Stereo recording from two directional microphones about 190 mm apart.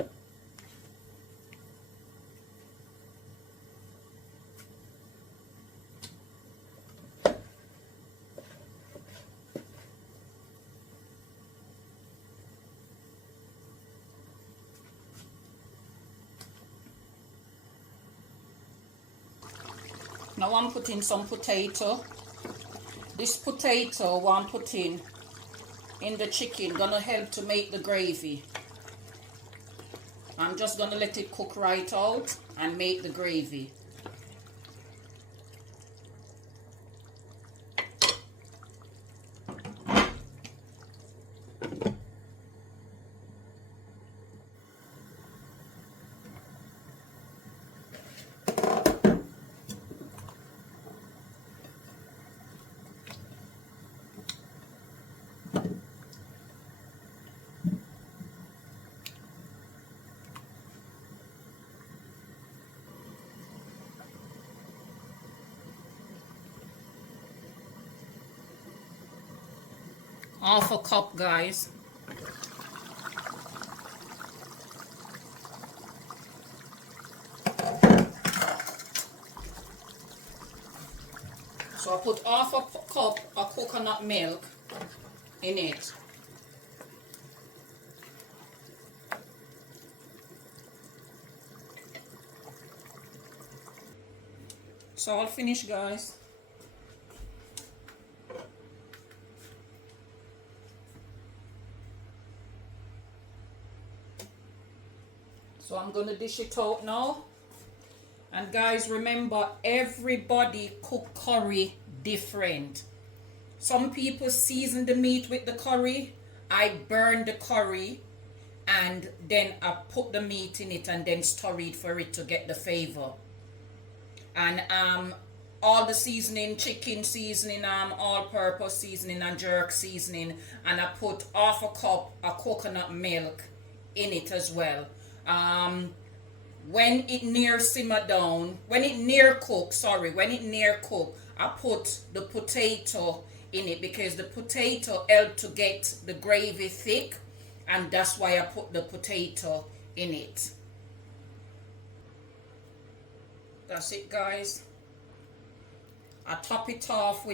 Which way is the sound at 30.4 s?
45° right (ahead or behind).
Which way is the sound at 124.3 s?
60° left (ahead or behind).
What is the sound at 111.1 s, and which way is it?
A woman's voice, 50° left (ahead or behind).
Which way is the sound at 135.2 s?
60° left (ahead or behind).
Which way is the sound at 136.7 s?
55° left (ahead or behind).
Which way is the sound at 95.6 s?
35° left (ahead or behind).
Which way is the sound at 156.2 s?
55° left (ahead or behind).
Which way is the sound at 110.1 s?
60° left (ahead or behind).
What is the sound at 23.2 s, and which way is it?
Speech, 35° right (ahead or behind).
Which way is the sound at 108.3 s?
35° left (ahead or behind).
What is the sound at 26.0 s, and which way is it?
Speech, 50° right (ahead or behind).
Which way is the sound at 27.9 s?
Centre (ahead or behind).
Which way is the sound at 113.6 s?
55° left (ahead or behind).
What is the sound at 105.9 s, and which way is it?
Speech, 15° right (ahead or behind).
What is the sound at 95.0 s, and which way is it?
Speech, 55° left (ahead or behind).